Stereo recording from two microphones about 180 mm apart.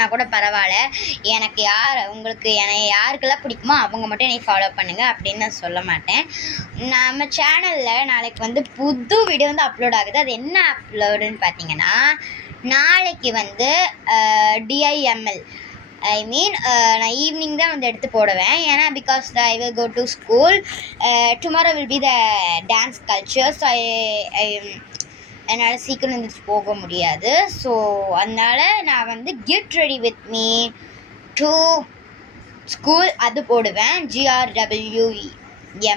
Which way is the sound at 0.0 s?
25° right (ahead or behind).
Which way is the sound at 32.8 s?
30° right (ahead or behind).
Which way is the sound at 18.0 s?
25° right (ahead or behind).